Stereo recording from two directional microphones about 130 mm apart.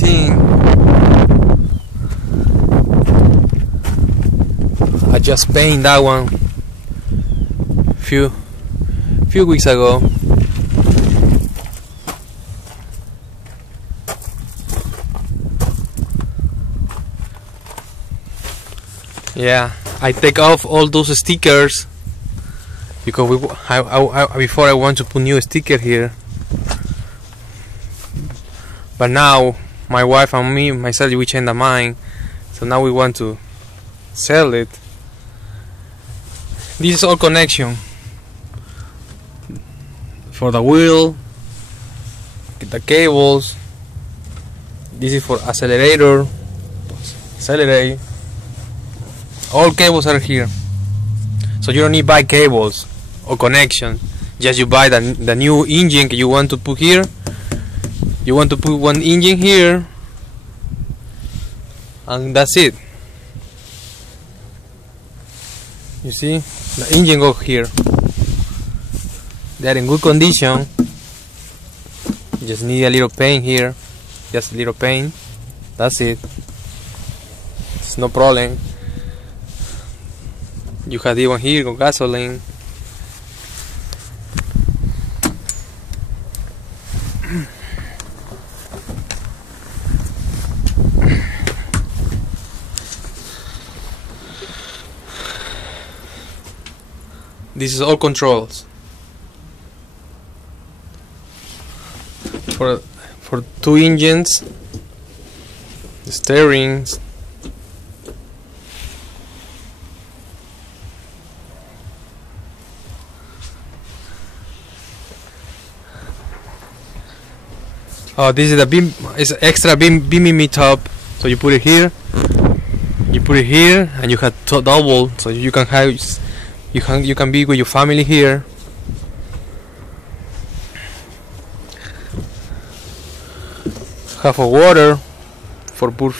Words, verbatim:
I just painted that one few few weeks ago. Yeah, I take off all those stickers because we I, I, I, before I want to put new sticker here, but now my wife and me myself we changed the mind, so now we want to sell it. This is all connection for the wheel, the cables. This is for accelerator, accelerate. All cables are here, so you don't need to buy cables or connection. Just you buy the, the new engine you want to put here. You want to put one engine here, and that's it. You see, the engine goes here. They are in good condition. You just need a little paint here, just a little paint. That's it. It's no problem. You have this one here with gasoline. This is all controls for for two engines, the steerings. Oh, this is the beam. It's extra beam beaming me top. So you put it here, you put it here, and you have double, so you can have you can you can be with your family here. Have a water for put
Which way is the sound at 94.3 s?
5° left (ahead or behind).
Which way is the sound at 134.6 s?
5° left (ahead or behind).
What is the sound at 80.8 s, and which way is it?
Speech, centre (ahead or behind).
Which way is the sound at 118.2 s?
10° left (ahead or behind).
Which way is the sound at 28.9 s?
5° right (ahead or behind).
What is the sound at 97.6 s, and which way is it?
Speech, centre (ahead or behind).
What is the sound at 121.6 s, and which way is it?
Speech, 25° left (ahead or behind).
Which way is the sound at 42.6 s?
5° right (ahead or behind).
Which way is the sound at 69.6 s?
15° right (ahead or behind).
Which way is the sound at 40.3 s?
5° right (ahead or behind).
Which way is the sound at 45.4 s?
Centre (ahead or behind).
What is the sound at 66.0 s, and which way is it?
Speech, 20° right (ahead or behind).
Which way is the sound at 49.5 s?
10° right (ahead or behind).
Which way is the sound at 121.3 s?
10° left (ahead or behind).